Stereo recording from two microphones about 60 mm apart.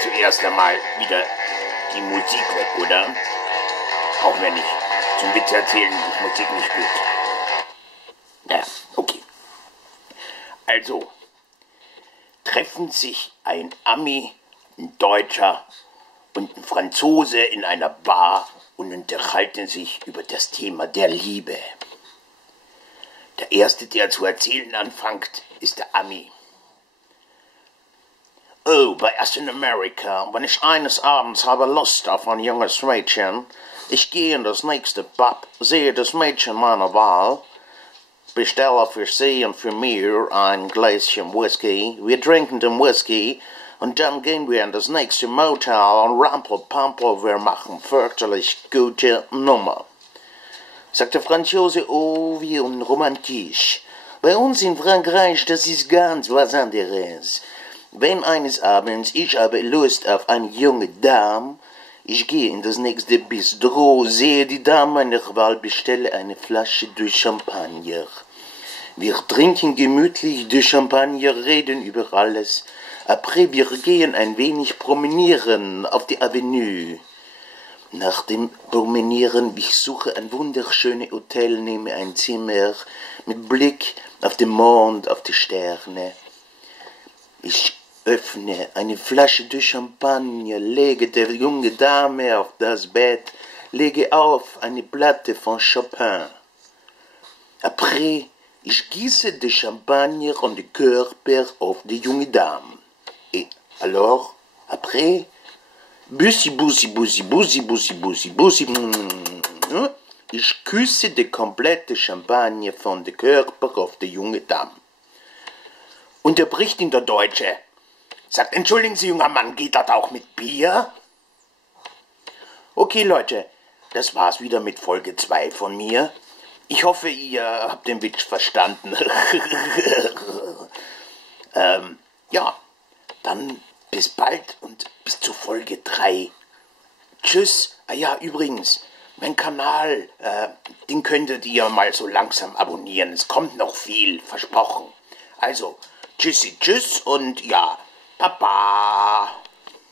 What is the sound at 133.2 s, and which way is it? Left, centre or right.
Speech, left.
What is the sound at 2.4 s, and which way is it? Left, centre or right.
Speech, left.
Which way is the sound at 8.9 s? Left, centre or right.
Left.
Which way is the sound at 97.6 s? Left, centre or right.
Left.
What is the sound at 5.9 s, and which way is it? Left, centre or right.
Speech, left.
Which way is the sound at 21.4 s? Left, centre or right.
Left.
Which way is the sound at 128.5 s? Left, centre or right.
Left.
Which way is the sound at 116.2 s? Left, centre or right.
Left.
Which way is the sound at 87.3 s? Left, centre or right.
Left.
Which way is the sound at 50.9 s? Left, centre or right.
Left.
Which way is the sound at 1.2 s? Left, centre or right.
Left.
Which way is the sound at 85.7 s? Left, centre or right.
Left.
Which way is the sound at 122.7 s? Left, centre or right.
Left.